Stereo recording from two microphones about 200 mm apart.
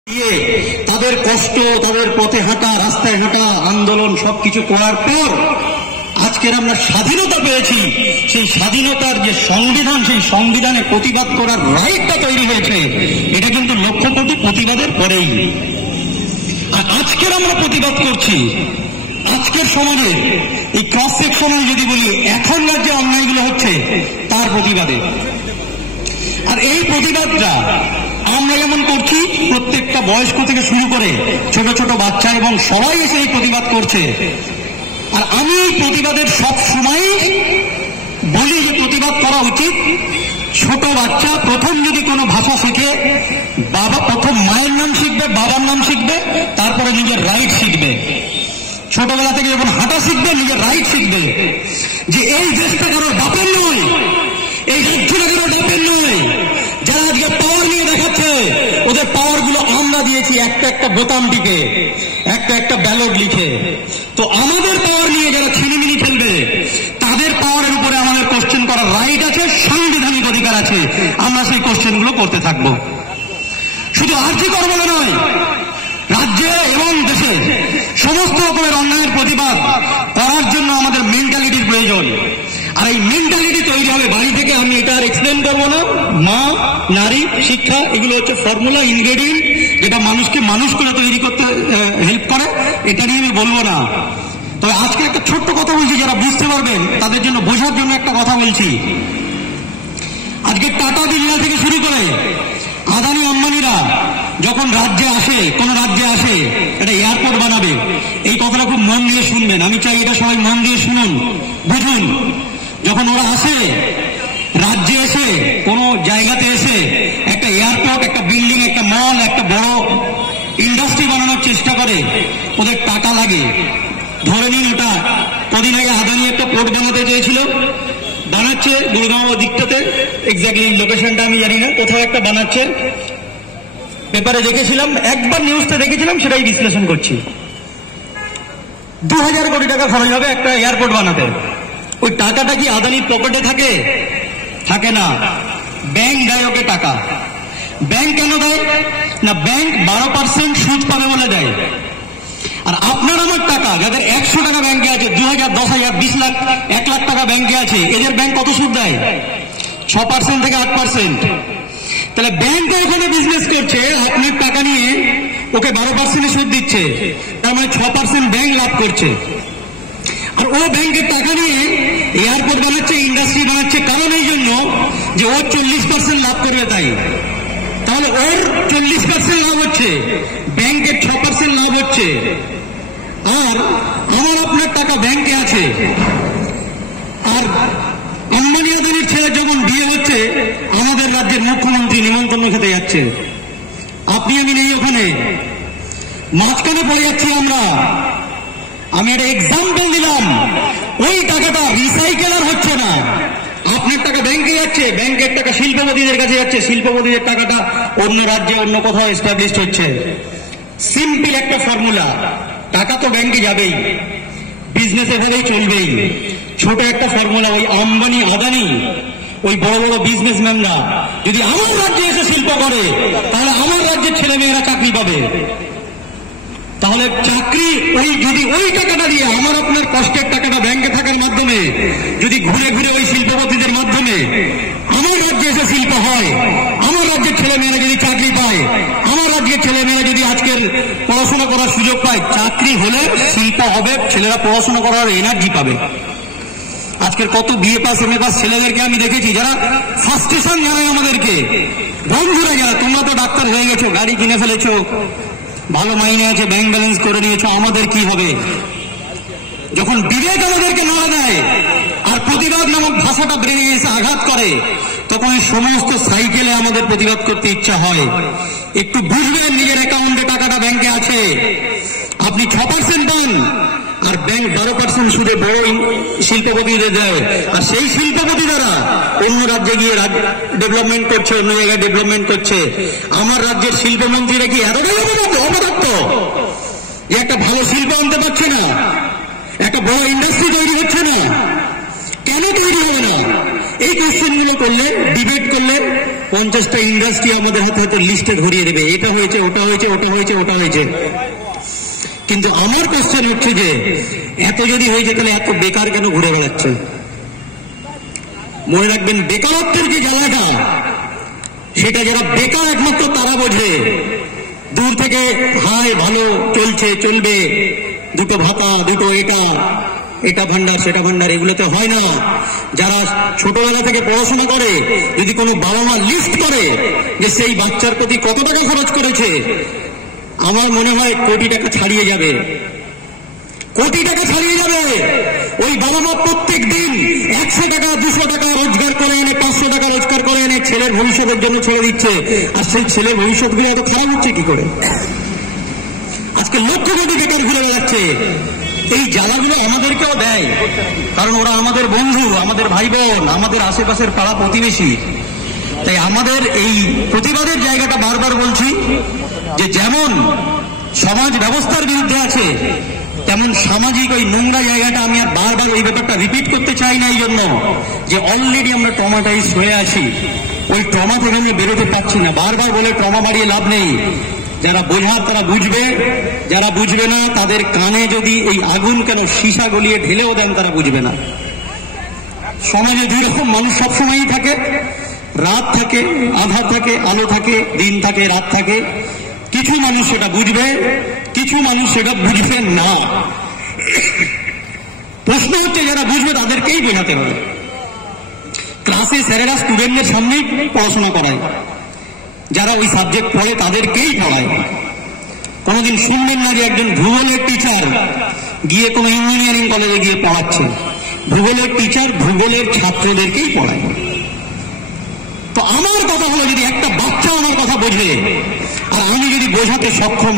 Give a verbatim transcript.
তাদের কষ্ট, তাদের পথে হাঁটা, রাস্তায় হাঁটা, আন্দোলন সবকিছু করার পর আজকের আমরা স্বাধীনতা পেয়েছি। সেই স্বাধীনতার যে সংবিধান, সেই সংবিধানে প্রতিবাদ করার রাইটটা তৈরি হয়েছে, এটা কিন্তু লক্ষ কোটি প্রতিবাদের পরেই। আর আজকের আমরা প্রতিবাদ করছি, আজকের সমাজে এই ক্রস সেকশনাল যদি বলি, এখন রাজ্যে অন্যায়গুলো হচ্ছে তার প্রতিবাদে। আর এই প্রতিবাদটা আমরা যেমন করছি, প্রত্যেকটা বয়স্ক থেকে শুরু করে ছোট ছোট বাচ্চা এবং সবাই এসে এই প্রতিবাদ করছে। আর আমি এই প্রতিবাদের সব সময় বলি যে প্রতিবাদ করা উচিত। ছোট বাচ্চা প্রথম যদি কোনো ভাষা শিখে, বাবা প্রথম মায়ের নাম শিখবে, বাবার নাম শিখবে, তারপরে নিজের রাইট শিখবে। ছোটবেলা থেকে যখন হাঁটা শিখবে, নিজের রাইট শিখবে, যে এই দেশটা কারোর বাপের নয়, এই রাজ্যটা কারোর বাপের নয়। যারা আজকে পাওয়ার নিয়ে দেখাচ্ছে, ওদের পাওয়ার গুলো আমরা দিয়েছি একটা একটা বোতাম টিপে, একটা একটা ব্যালট লিখে। তো আমাদের পাওয়ার নিয়ে যারা ছিনিমিনি খেলবে, তাদের পাওয়ারের উপরে আমাদের কোশ্চেন করার রাইট আছে, সাংবিধানিক অধিকার আছে। আমরা সেই কোশ্চেন গুলো করতে থাকবো। শুধু আর্জি করবো নয়, রাজ্যে এবং দেশে সমস্ত রকমের অন্যায়ের প্রতিবাদ করার জন্য আমাদের মেন্টালিটির প্রয়োজন। আর এই মেন্টালিটি তৈরি হবে বাড়ি থেকে। আমি এটা আর এক্সপ্লেন করবো না। মা, নারী, শিক্ষা, এগুলো হচ্ছে ফর্মুলা, ইনগ্রেডিয়েন্ট, যেটা মানুষকে মানুষ করে তৈরি করতে হেল্প করে। এটা নিয়ে আমি বলবো না। তবে আজকে একটা ছোট্ট কথা বলছি, যারা বুঝতে পারবেন তাদের জন্য, বোঝার জন্য একটা কথা বলছি। আজকে টাটা বিড়লা থেকে শুরু করে আদানি আম্বানিরা যখন রাজ্যে আসে, কোন রাজ্যে আসে, এটা এয়ারপোর্ট বানাবে, এই কথাটা খুব মন দিয়ে শুনবেন। আমি চাই এটা সবাই মন দিয়ে শুনুন, বুঝুন। যখন ওরা আসে, রাজ্যে এসে, কোন জায়গাতে এসে একটা এয়ারপোর্ট, একটা বিল্ডিং, একটা মল, একটা বড় ইন্ডাস্ট্রি বানানোর চেষ্টা করে, ওদের টাকা লাগে। ধরে নিন, ওটা কদিন আগে আদানি একটা পোর্ট বানাতে চেয়েছিল, বানাচ্ছে গুরগাঁও দিকটাতে, এক্স্যাক্টলি লোকেশনটা আমি জানি না, কোথাও একটা বানাচ্ছে। পেপারে দেখেছিলাম, একবার নিউজটা দেখেছিলাম, সেটাই বিশ্লেষণ করছি। দু হাজার কোটি টাকা খরচ হবে একটা এয়ারপোর্ট বানাতে। ওই টাকাটা কি আদানির পকেটে থাকে? থাকে না। ব্যাংক দেয় ওকে টাকা। ব্যাংক কেন দেয় না? ব্যাংক বারো পার্সেন্ট সুদ পাবে বলে দেয়। আর আপনার আমার টাকা, যাদের একশো টাকা ব্যাংকে আছে, দু হাজার, দশ হাজার, বিশ লাখ, এক লাখ টাকা ব্যাংকে আছে, এদের ব্যাংক কত সুদ দেয়? ছ পার্সেন্ট থেকে আট পার্সেন্ট। তাহলে ব্যাংকে ওখানে বিজনেস করছে, আপনার টাকা নিয়ে ওকে বারো পার্সেন্ট সুদ দিচ্ছে, তার মানে ছ পার্সেন্ট ব্যাংক লাভ করছে। আর ও ব্যাংকের টাকা নিয়ে এয়ারপোর্ট বানাচ্ছে, ইন্ডাস্ট্রি বানাচ্ছে, কারণ এই জন্য যে ও চল্লিশ পার্সেন্ট লাভ করবে তাই। তাহলে ওর চল্লিশ পার্সেন্ট লাভ হচ্ছে, ব্যাংকের ছ পার্সেন্ট লাভ হচ্ছে। আর আমার আপনার টাকা ব্যাংকে আছে। আর আম্বানি আদানির ছেলে যখন বিয়ে হচ্ছে, আমাদের রাজ্যের মুখ্যমন্ত্রী নিমন্ত্রণ খেতে যাচ্ছে, আপনি আমি নেই ওখানে, মাঝখানে পড়ে যাচ্ছি আমরা। আমি একটা এক্সাম্পল দিলাম। ওই টাকাটা রিসাইকেলার হচ্ছে না। আপনার টাকা ব্যাংকে যাচ্ছে, ব্যাংকের টাকা শিল্পপতিদের কাছে যাচ্ছে, শিল্পপতিদের টাকাটা অন্য রাজ্যে, অন্য কোথাও এস্টাবলিশড হচ্ছে। সিম্পল একটা ফর্মুলা, টাকা তো ব্যাংকে যাবেই, বিজনেস এভাবেই চলবেই। ছোট একটা ফর্মুলা, ওই আম্বানি আদানি, ওই বড় বড় বিজনেসম্যানরা যদি আমার রাজ্যে এসে শিল্প করে, তাহলে আমার রাজ্যের ছেলে মেয়েরা চাকরি পাবে। তাহলে চাকরি ওই যদি ওই টাকাটা দিয়ে আমার আপনার কষ্টের টাকাটা ব্যাংকে থাকার মাধ্যমে যদি ঘুরে ঘুরে ওই শিল্পপতিদের মাধ্যমে আমার রাজ্যে এসে শিল্প হয়, আমার রাজ্যের ছেলেমেয়েরা যদি চাকরি পায়, আমার রাজ্যের ছেলেমেয়েরা যদি আজকের পড়াশোনা করার সুযোগ পায়, চাকরি হলে শিল্প হবে, ছেলেরা পড়াশোনা করার এনার্জি পাবে। আজকের কত BA pass M A pass ছেলেদেরকে আমি দেখেছি যারা ফার্স্টেশন জানায় আমাদেরকে, বন্ধুরা যারা তোমরা তো ডাক্তার হয়ে গেছো, গাড়ি কিনে ফেলেছো, ভালো মাইনে আছে, ব্যাংক ব্যালেন্স করে নিয়েছো, আমাদের কি হবে? যখন বিবেক আমাদেরকে নাড়া দেয় আর প্রতিবাদ নামক ভাষাটা ব্রেনে এসে আঘাত করে, তখন এই সমস্ত সাইকেলে আমাদের প্রতিবাদ করতে ইচ্ছা হয়। একটু বুঝবেন নিজের অ্যাকাউন্টে টাকাটা ব্যাংকে আছে, আপনি ছ পার্সেন্ট পান আর ব্যাংক বারো পার্সেন্ট সুদে বড় শিল্পপতিদের দেয়, আর সেই শিল্পপতি দ্বারা অন্য রাজ্যে গিয়ে ডেভেলপমেন্ট করছে, অন্য জায়গায় ডেভেলপমেন্ট করছে। আমার রাজ্যের শিল্পমন্ত্রীরা কি এতটাই অপদার্থ যে একটা ভালো শিল্প আনতে পারছে না, একটা বড় ইন্ডাস্ট্রি তৈরি হচ্ছে না? কেন তৈরি হবে না? এই কোশ্চেন গুলো করলে, ডিবেট করলে পঞ্চাশটা ইন্ডাস্ট্রি আমাদের হাতে হাতে লিস্টে ধরিয়ে দেবে, এটা হয়েছে, ওটা হয়েছে, ওটা হয়েছে, ওটা হয়েছে। কিন্তু আমার কোশ্চেন হচ্ছে যে এত যদি হয়েছে তাহলে এত বেকার কেন ঘুরে বেড়াচ্ছে? মনে রাখবেন, বেকারত্বের যে জ্বালাটা সেটা যারা বেকার একমাত্র তারা বোঝে। দূর থেকে হাই ভালো চলছে, চলবে, দুটো ভাতা, দুটো এটা এটা ভান্ডার সেটা ভান্ডার, এগুলোতে হয় না। যারা ছোটবেলা থেকে পড়াশোনা করে, যদি কোনো বাবা মা লিস্ট করে যে সেই বাচ্চার প্রতি কত টাকা খরচ করেছে, আমার মনে হয় কোটি টাকা ছাড়িয়ে যাবে, কোটি টাকা ছাড়িয়ে যাবে। ওই বাবা মা প্রত্যেক দিন একশো টাকা দুশো টাকা রোজগার করে এনে, পাঁচশো টাকা রোজগার করে এনে ছেলের ভবিষ্যতের জন্য ছেড়ে দিচ্ছে, আর সেই ছেলের ভবিষ্যৎগুলো এত খারাপ হচ্ছে কি করে? আজকে লক্ষ কোটি বেকার ঘুরে বেড়াচ্ছে। এই জ্বালাগুলো আমাদেরকেও দেয়, কারণ ওরা আমাদের বন্ধু, আমাদের ভাই বোন, আমাদের আশেপাশের পাড়া প্রতিবেশী। তাই আমাদের এই প্রতিবাদের জায়গাটা বারবার বলছি যে যেমন সমাজ ব্যবস্থার বিরুদ্ধে আছে, তেমন সামাজিক ওই নোংরা জায়গাটা আমি আর বারবার ওই ব্যাপারটা রিপিট করতে চাই না, এই জন্য যে অলরেডি আমরা ট্রমাটাইজ হয়ে আছি, ওই ট্রমা থেকে আমি বেরোতে পারছি না। বারবার বলে ট্রমা বাড়িয়ে লাভ নেই, যারা বোঝার তারা বুঝবে, যারা বুঝবে না তাদের কানে যদি এই আগুন কেন সীসা গলিয়ে ঢেলেও দেন তারা বুঝবে না। সমাজে দুই রকম মানুষ সবসময়ই থাকে, রাত থাকে, আধার থাকে, আলো থাকে, দিন থাকে, রাত থাকে। কিছু মানুষ সেটা বুঝবে, কিছু মানুষ সেটা বুঝবে না। প্রশ্ন হচ্ছে যারা বুঝবে তাদেরকেই বোঝাতে হবে। ক্লাসে স্যারেরা স্টুডেন্টদের সামনেই পড়াশোনা করায়, যারা ওই সাবজেক্ট পড়ে তাদেরকেই পড়ায়। কোনোদিন শুনবেন না যে একজন ভূগোলের টিচার গিয়ে কোনো ইঞ্জিনিয়ারিং কলেজে গিয়ে পড়াচ্ছে। ভূগোলের টিচার ভূগোলের ছাত্রদেরকেই পড়ায়। তো আমার কথা হলো, যদি একটা বাচ্চা আমার কথা বোঝে আর আমি যদি বোঝাতে সক্ষম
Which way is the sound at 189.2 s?
60° right (ahead or behind).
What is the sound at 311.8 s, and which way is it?
A man's voice, 45° right (ahead or behind).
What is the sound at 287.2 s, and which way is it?
A man's voice, 50° right (ahead or behind).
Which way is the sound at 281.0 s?
65° right (ahead or behind).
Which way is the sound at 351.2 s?
50° right (ahead or behind).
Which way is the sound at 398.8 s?
45° right (ahead or behind).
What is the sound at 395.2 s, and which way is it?
A man's voice, 45° right (ahead or behind).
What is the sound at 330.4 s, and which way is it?
Speech, 45° right (ahead or behind).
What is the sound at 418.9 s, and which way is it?
A man's voice, 45° right (ahead or behind).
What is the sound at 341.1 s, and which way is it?
Speech, 50° right (ahead or behind).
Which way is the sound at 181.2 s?
55° right (ahead or behind).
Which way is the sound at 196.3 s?
50° right (ahead or behind).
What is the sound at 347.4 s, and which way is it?
Speech, 50° right (ahead or behind).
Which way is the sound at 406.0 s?
40° right (ahead or behind).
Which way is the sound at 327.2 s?
50° right (ahead or behind).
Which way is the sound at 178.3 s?
45° right (ahead or behind).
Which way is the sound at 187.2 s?
55° right (ahead or behind).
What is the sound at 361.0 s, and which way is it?
A man's voice, 50° right (ahead or behind).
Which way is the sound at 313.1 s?
30° right (ahead or behind).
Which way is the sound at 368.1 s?
50° right (ahead or behind).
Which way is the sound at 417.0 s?
45° right (ahead or behind).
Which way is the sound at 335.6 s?
50° right (ahead or behind).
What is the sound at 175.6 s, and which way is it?
A man's voice, 50° right (ahead or behind).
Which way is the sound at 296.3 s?
50° right (ahead or behind).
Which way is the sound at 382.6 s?
50° right (ahead or behind).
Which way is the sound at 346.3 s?
50° right (ahead or behind).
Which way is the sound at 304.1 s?
45° right (ahead or behind).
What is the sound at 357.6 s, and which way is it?
A man's voice, 55° right (ahead or behind).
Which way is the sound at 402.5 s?
40° right (ahead or behind).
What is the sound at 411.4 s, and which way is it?
A man's voice, 45° right (ahead or behind).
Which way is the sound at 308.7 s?
50° right (ahead or behind).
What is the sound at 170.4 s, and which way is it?
A man's voice, 45° right (ahead or behind).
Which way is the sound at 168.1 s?
45° right (ahead or behind).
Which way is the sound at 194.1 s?
55° right (ahead or behind).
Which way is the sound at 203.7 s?
50° right (ahead or behind).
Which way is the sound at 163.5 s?
55° right (ahead or behind).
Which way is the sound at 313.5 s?
45° right (ahead or behind).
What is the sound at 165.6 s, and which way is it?
A man's voice, 40° right (ahead or behind).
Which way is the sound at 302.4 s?
50° right (ahead or behind).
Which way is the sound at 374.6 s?
45° right (ahead or behind).